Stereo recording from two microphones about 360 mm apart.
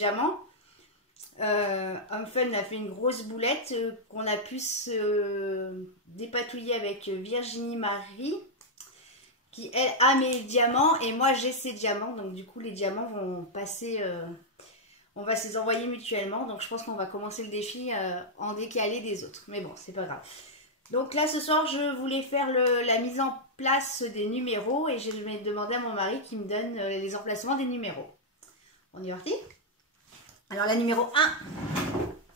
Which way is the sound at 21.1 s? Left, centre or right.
Centre.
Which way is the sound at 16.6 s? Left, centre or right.
Centre.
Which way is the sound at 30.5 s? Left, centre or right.
Centre.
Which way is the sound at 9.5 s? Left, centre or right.
Centre.